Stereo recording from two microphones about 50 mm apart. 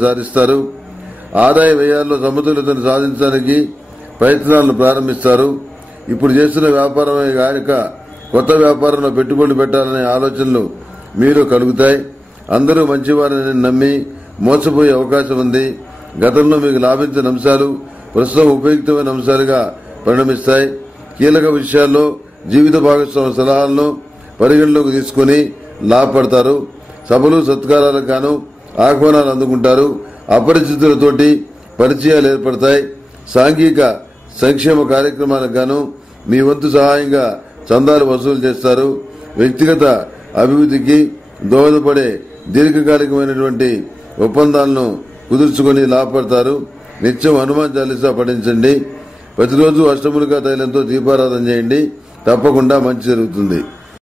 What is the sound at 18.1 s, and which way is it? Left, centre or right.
A man's voice, right.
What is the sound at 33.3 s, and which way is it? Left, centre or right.
A man's voice, centre.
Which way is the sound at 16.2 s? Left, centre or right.
Right.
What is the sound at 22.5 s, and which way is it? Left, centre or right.
A man's voice, centre.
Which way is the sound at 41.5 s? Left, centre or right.
Centre.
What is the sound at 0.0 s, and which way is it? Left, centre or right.
A man's voice, right.